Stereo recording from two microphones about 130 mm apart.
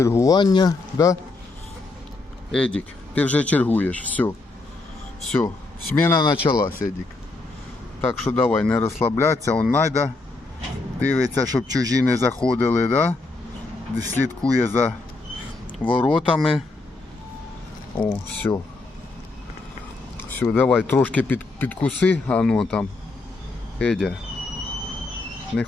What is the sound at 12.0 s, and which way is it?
Speech, 10° left (ahead or behind).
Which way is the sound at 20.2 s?
15° left (ahead or behind).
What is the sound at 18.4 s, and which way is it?
Speech, 10° left (ahead or behind).